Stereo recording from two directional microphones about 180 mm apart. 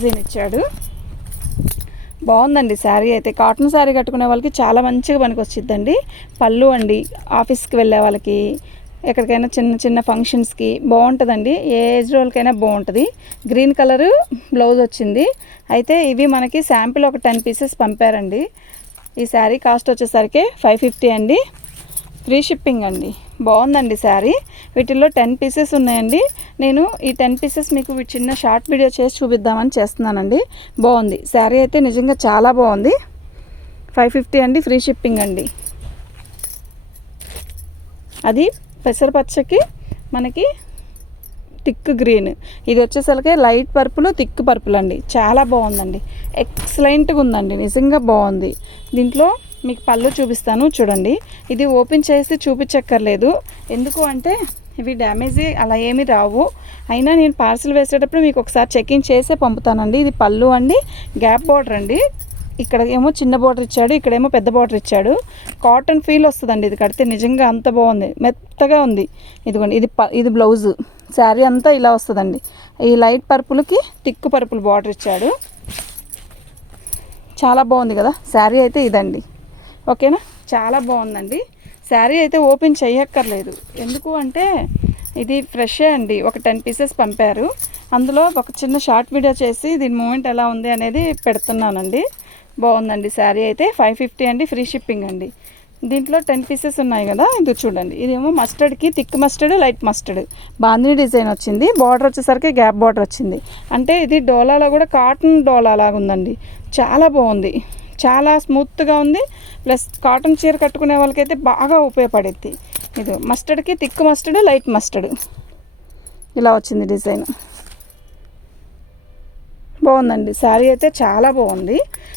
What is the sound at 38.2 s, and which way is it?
Speech, 35° left (ahead or behind).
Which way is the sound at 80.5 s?
50° left (ahead or behind).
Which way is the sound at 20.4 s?
35° left (ahead or behind).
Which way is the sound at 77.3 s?
35° left (ahead or behind).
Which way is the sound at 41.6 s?
40° left (ahead or behind).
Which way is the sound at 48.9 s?
40° left (ahead or behind).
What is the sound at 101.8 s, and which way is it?
A woman's voice, 15° left (ahead or behind).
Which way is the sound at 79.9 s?
30° left (ahead or behind).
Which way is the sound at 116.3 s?
20° left (ahead or behind).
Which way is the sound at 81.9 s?
50° left (ahead or behind).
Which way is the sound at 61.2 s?
40° left (ahead or behind).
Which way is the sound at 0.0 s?
40° left (ahead or behind).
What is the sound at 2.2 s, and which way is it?
Speech, 40° left (ahead or behind).